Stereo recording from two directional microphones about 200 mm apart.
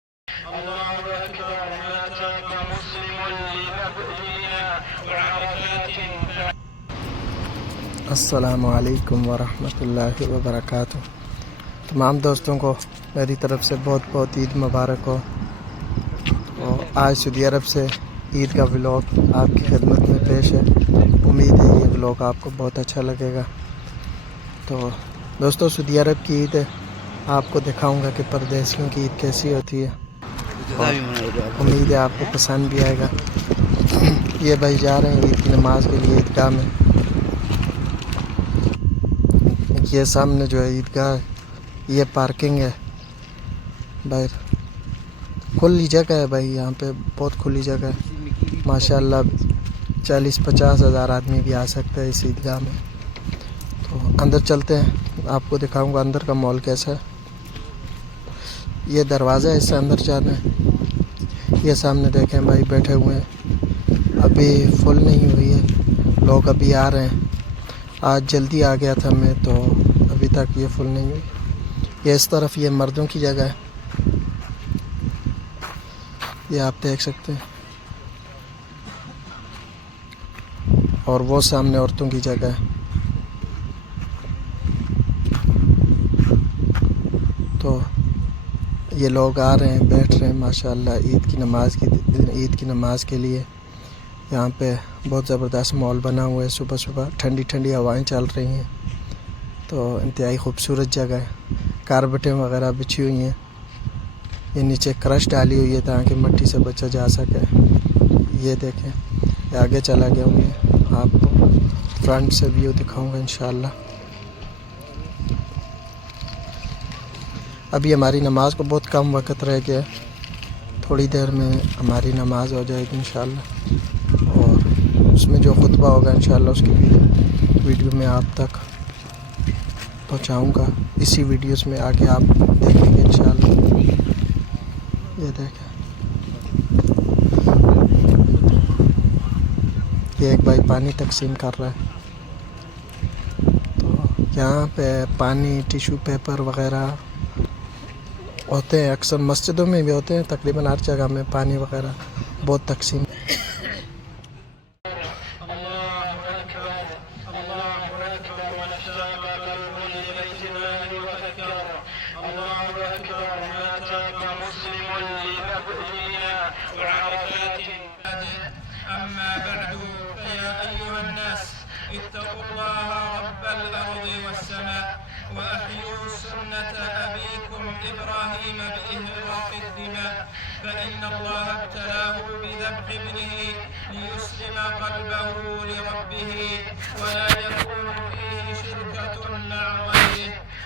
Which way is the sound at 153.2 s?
50° right (ahead or behind).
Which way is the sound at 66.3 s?
Centre (ahead or behind).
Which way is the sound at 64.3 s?
Centre (ahead or behind).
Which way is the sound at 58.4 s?
Centre (ahead or behind).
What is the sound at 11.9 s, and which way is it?
Speech, 10° left (ahead or behind).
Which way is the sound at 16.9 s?
5° left (ahead or behind).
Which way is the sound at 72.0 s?
Centre (ahead or behind).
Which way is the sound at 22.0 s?
5° left (ahead or behind).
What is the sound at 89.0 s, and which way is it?
Speech, centre (ahead or behind).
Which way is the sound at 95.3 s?
Centre (ahead or behind).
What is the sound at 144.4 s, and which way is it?
Speech, centre (ahead or behind).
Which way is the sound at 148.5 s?
Centre (ahead or behind).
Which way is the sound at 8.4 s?
10° left (ahead or behind).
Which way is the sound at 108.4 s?
Centre (ahead or behind).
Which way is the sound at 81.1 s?
Centre (ahead or behind).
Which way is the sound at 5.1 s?
45° right (ahead or behind).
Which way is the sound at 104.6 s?
Centre (ahead or behind).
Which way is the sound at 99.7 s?
Centre (ahead or behind).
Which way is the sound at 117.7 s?
Centre (ahead or behind).